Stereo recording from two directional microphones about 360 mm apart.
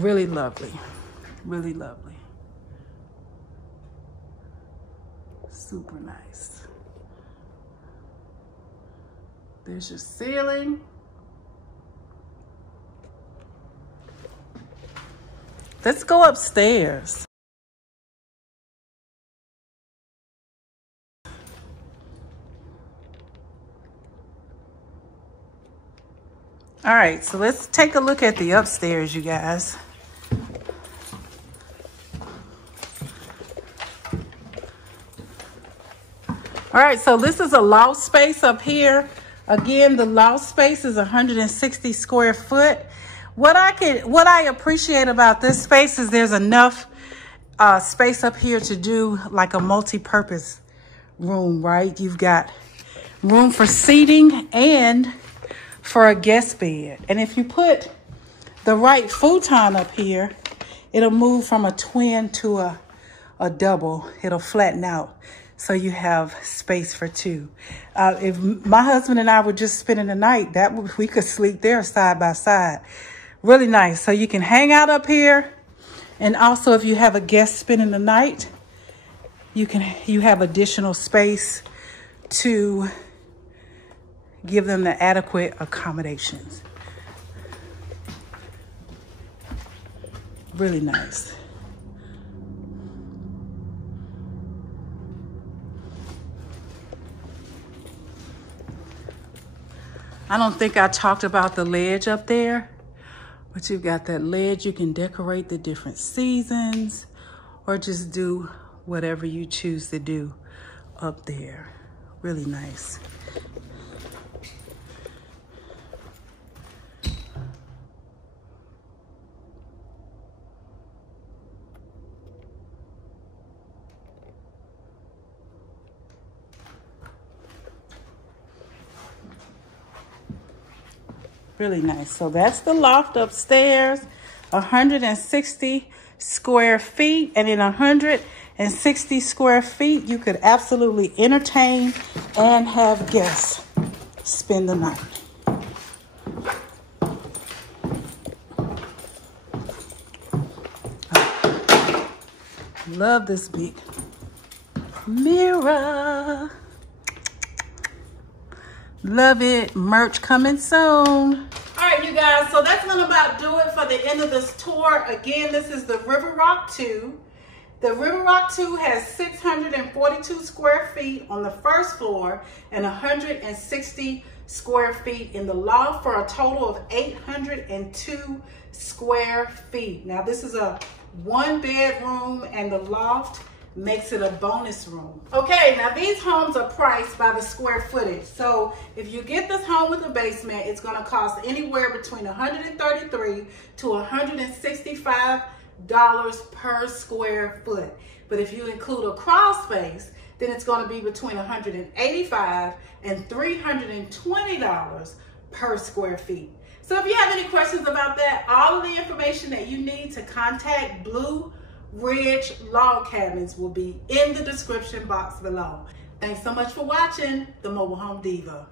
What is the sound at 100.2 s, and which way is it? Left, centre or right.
Speech, centre.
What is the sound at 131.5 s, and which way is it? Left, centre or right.
Speech, centre.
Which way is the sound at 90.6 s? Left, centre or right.
Centre.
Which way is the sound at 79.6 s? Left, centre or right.
Centre.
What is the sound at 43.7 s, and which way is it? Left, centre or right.
A woman's voice, centre.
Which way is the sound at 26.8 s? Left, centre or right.
Centre.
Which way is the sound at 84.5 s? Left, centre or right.
Centre.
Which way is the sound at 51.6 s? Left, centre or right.
Centre.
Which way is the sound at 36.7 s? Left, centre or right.
Centre.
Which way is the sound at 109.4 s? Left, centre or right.
Centre.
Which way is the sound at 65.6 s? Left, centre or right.
Centre.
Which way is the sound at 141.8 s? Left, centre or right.
Left.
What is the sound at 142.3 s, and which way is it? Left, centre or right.
Speech, centre.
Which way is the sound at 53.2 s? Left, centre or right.
Left.